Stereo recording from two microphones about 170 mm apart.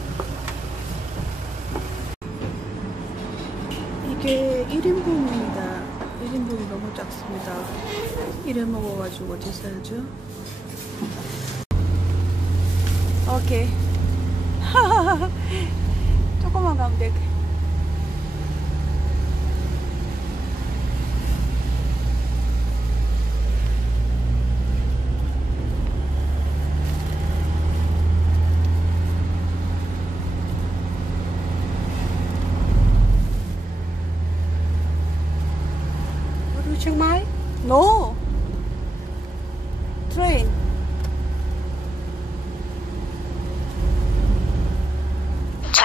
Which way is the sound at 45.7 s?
10° left (ahead or behind).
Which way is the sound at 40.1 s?
25° left (ahead or behind).